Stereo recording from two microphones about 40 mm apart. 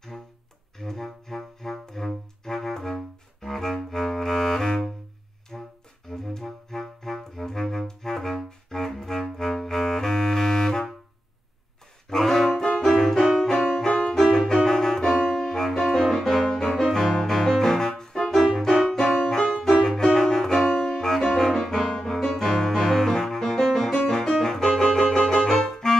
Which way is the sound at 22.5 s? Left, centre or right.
Centre.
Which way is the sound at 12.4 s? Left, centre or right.
Centre.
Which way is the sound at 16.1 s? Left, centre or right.
Centre.